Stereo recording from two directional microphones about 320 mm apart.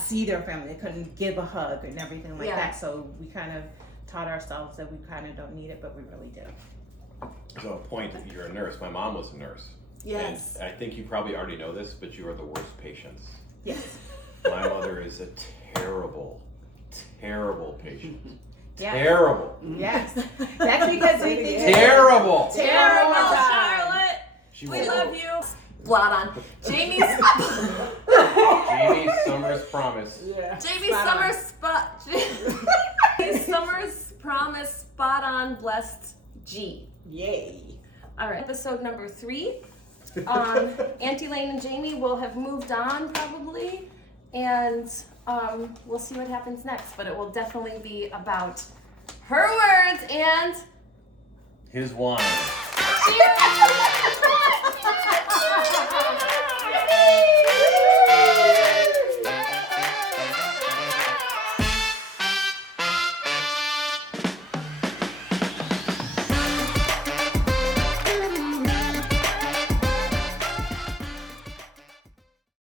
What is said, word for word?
see their family. They couldn't give a hug and everything like yeah. that. So we kind of taught ourselves that we kind of don't need it, but we really do. So a point, if you're a nurse, my mom was a nurse. Yes. And I think you probably already know this, but you are the worst patients. Yes. My mother is a terrible, terrible patient. Yes. Terrible. Yes. That's because we think terrible. Terrible. Terrible, Charlotte. She we love you. Blot on. Jamie's Jamie Summers Promise. Yeah. Jamie Summers spot Jamie Summers Promise spot on blessed G. Yay. All right. Episode number three. Um Auntie Lane and Jamie will have moved on probably. And um, we'll see what happens next, but it will definitely be about her words and his wine. Cheers!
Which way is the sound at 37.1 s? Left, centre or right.
Centre.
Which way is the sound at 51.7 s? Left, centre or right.
Centre.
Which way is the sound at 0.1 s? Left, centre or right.
Centre.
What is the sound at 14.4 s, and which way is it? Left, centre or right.
Speech, centre.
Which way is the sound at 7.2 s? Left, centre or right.
Centre.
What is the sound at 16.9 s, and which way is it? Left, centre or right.
Speech, centre.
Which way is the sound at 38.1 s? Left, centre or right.
Centre.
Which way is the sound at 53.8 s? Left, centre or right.
Centre.